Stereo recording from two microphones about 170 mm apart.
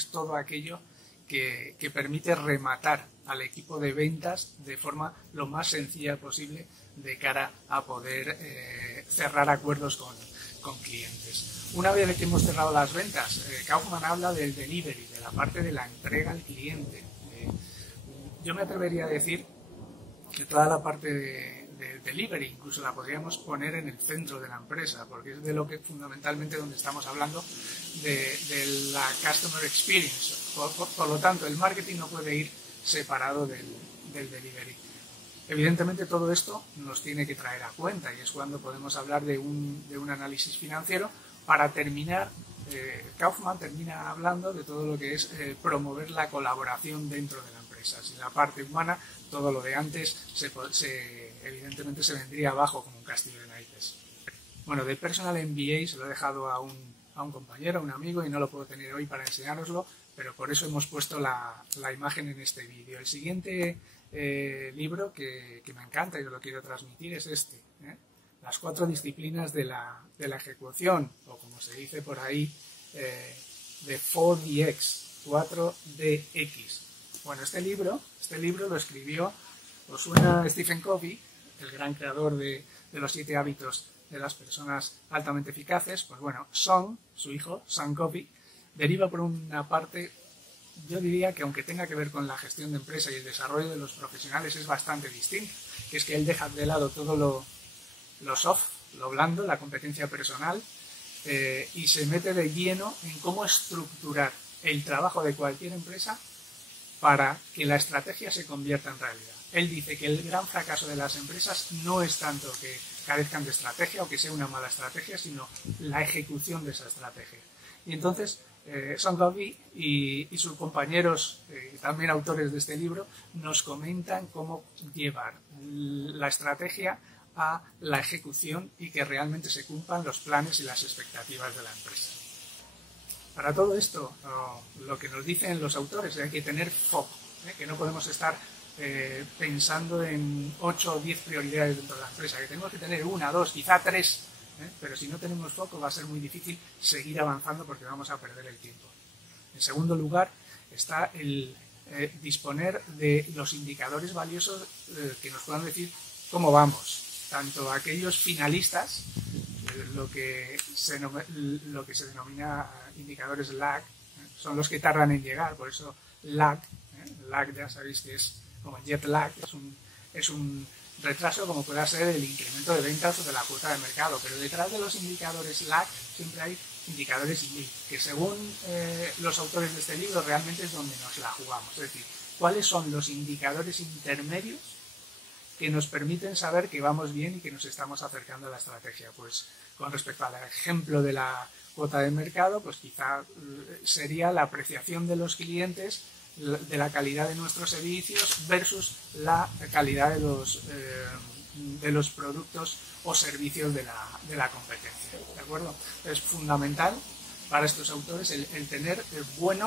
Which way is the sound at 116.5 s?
5° right (ahead or behind).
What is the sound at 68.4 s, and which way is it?
A man's voice, 10° right (ahead or behind).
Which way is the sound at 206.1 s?
5° right (ahead or behind).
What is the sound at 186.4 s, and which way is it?
Speech, 5° right (ahead or behind).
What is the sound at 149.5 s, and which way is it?
Speech, 5° right (ahead or behind).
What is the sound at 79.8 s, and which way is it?
Speech, 20° left (ahead or behind).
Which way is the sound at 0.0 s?
5° right (ahead or behind).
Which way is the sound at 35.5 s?
5° right (ahead or behind).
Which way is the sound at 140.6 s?
5° right (ahead or behind).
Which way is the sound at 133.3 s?
Centre (ahead or behind).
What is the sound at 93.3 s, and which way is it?
Speech, 5° right (ahead or behind).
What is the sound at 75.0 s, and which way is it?
A man's voice, centre (ahead or behind).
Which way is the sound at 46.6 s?
5° right (ahead or behind).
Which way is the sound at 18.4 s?
5° right (ahead or behind).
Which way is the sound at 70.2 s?
10° right (ahead or behind).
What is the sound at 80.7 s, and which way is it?
A man's voice, 5° right (ahead or behind).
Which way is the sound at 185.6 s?
5° right (ahead or behind).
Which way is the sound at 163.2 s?
5° right (ahead or behind).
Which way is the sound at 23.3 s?
5° right (ahead or behind).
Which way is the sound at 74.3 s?
10° right (ahead or behind).